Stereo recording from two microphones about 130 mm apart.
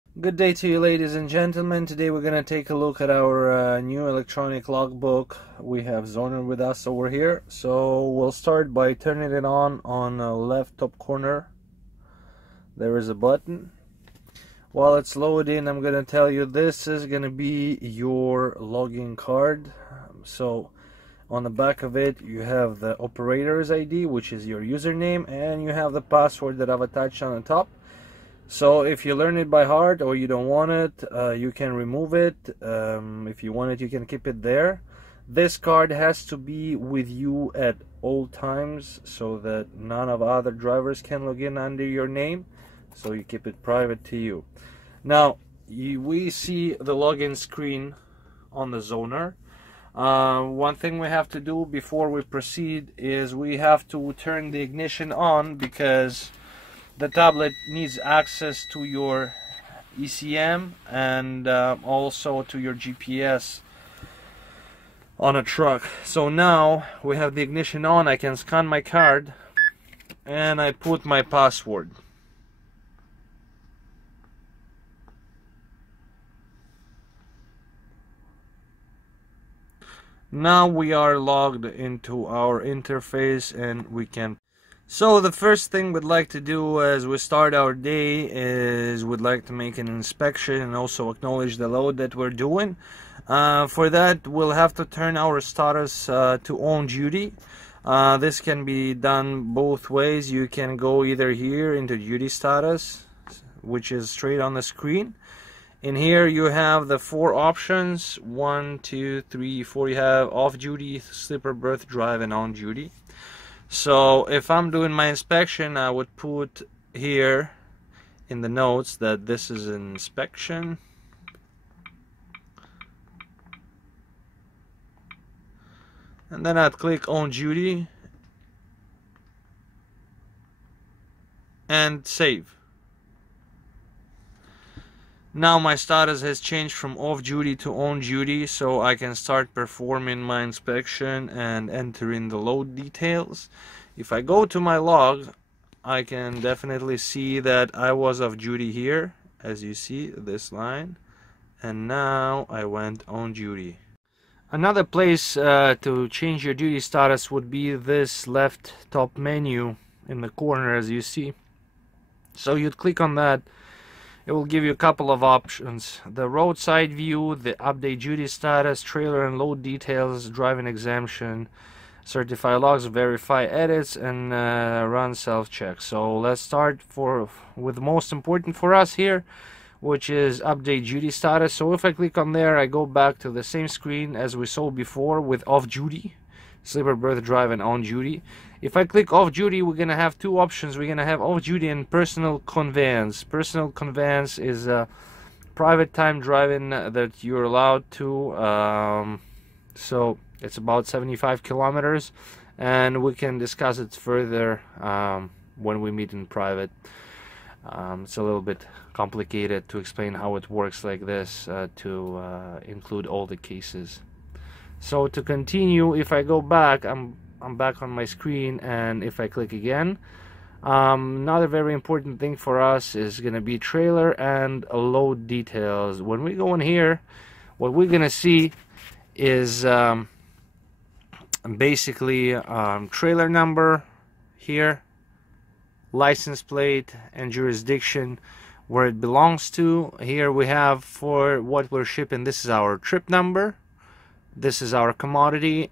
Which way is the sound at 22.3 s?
20° right (ahead or behind).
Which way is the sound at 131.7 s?
10° right (ahead or behind).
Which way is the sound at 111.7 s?
10° right (ahead or behind).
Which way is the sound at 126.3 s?
10° right (ahead or behind).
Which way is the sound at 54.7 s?
10° left (ahead or behind).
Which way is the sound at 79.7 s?
10° right (ahead or behind).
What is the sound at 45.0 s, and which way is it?
Speech, 25° right (ahead or behind).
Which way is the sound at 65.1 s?
10° right (ahead or behind).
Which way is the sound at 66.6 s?
Centre (ahead or behind).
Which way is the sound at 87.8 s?
15° right (ahead or behind).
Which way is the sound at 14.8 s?
25° right (ahead or behind).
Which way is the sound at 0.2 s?
25° right (ahead or behind).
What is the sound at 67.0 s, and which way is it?
Speech, 15° right (ahead or behind).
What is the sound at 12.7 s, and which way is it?
Speech, 25° right (ahead or behind).